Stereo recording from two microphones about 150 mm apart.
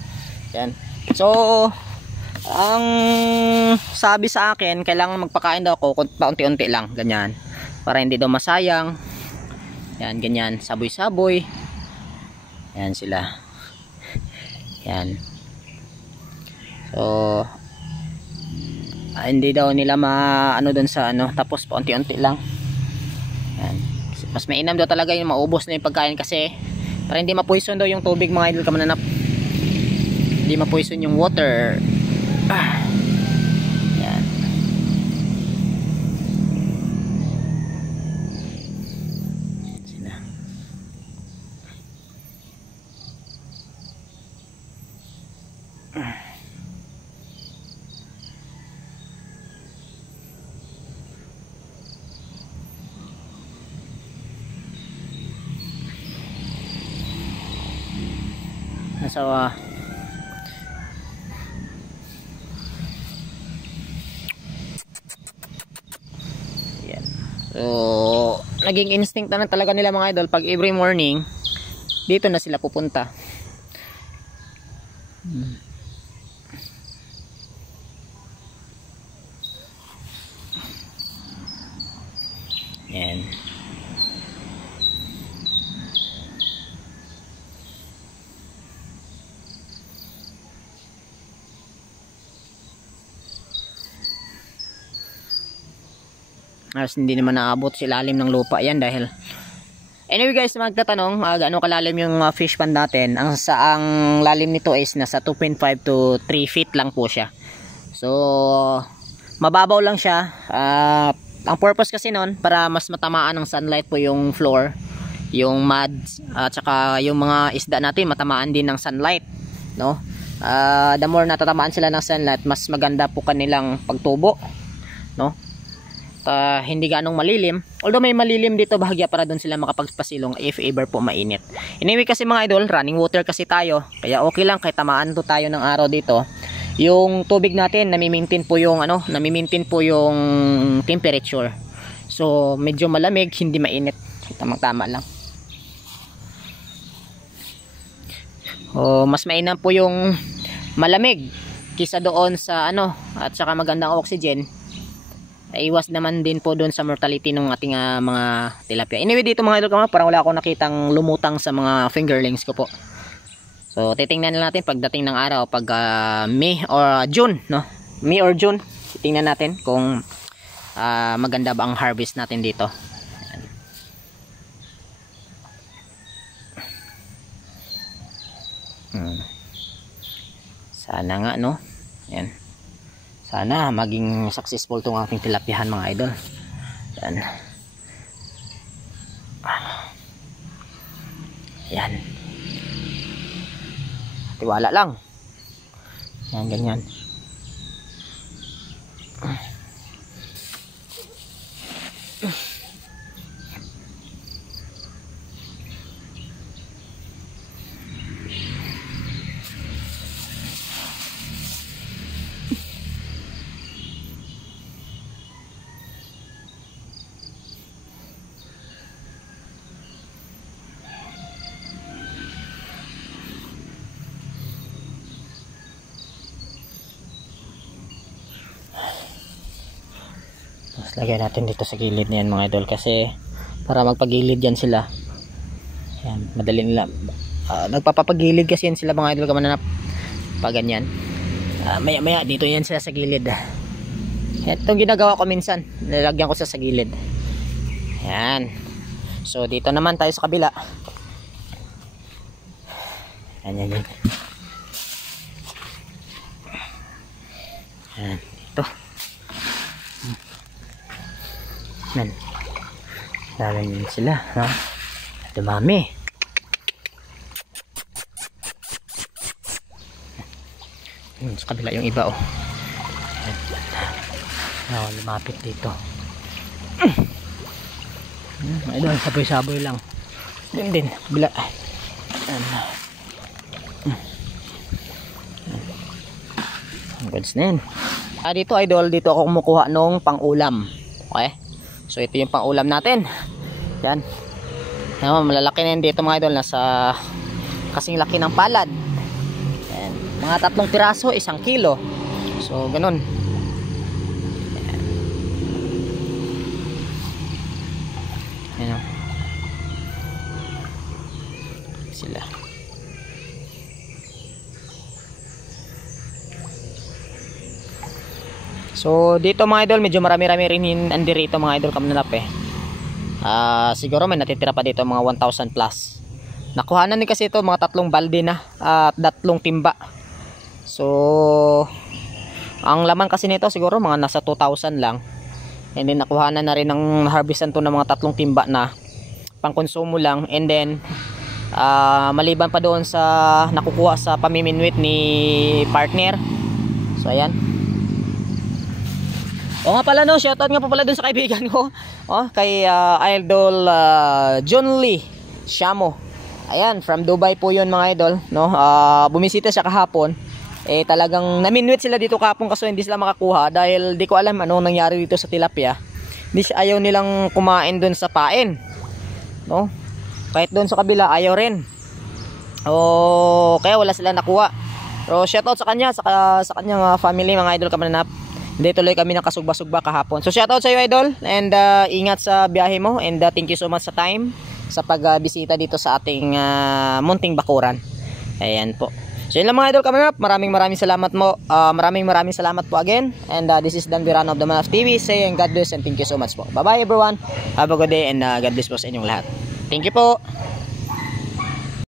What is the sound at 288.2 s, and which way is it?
Speech, 5° right (ahead or behind).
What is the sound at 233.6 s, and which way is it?
Speech, 50° right (ahead or behind).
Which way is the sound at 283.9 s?
10° right (ahead or behind).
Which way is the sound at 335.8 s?
15° left (ahead or behind).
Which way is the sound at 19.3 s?
20° right (ahead or behind).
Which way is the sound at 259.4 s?
25° right (ahead or behind).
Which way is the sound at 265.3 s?
15° right (ahead or behind).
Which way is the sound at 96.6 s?
5° right (ahead or behind).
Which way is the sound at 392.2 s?
20° right (ahead or behind).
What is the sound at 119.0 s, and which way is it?
Speech, 5° right (ahead or behind).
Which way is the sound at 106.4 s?
Centre (ahead or behind).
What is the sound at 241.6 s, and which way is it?
Speech, 40° right (ahead or behind).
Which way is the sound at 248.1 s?
5° right (ahead or behind).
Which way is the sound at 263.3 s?
15° right (ahead or behind).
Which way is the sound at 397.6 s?
5° right (ahead or behind).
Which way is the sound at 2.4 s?
30° right (ahead or behind).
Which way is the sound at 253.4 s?
20° right (ahead or behind).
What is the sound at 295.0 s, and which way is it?
Speech, centre (ahead or behind).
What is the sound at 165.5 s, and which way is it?
Speech, centre (ahead or behind).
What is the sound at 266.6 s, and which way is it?
Duck, 30° right (ahead or behind).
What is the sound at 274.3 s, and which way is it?
Speech, 10° right (ahead or behind).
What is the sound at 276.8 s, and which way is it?
Speech, 5° right (ahead or behind).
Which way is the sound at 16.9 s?
25° right (ahead or behind).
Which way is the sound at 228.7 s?
40° right (ahead or behind).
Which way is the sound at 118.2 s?
10° left (ahead or behind).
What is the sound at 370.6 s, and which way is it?
Speech, 25° right (ahead or behind).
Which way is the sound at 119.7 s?
20° right (ahead or behind).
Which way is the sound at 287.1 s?
30° right (ahead or behind).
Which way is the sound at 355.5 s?
25° right (ahead or behind).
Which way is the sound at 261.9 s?
20° right (ahead or behind).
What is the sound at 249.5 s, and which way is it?
Speech, 15° right (ahead or behind).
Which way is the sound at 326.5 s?
Centre (ahead or behind).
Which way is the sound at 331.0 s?
Centre (ahead or behind).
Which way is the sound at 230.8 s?
20° right (ahead or behind).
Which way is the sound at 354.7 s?
20° right (ahead or behind).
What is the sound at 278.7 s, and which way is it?
Speech, 5° right (ahead or behind).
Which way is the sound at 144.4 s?
20° right (ahead or behind).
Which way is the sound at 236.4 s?
45° right (ahead or behind).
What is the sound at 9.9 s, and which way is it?
Speech, 5° left (ahead or behind).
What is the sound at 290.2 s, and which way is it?
Speech, centre (ahead or behind).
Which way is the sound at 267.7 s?
25° right (ahead or behind).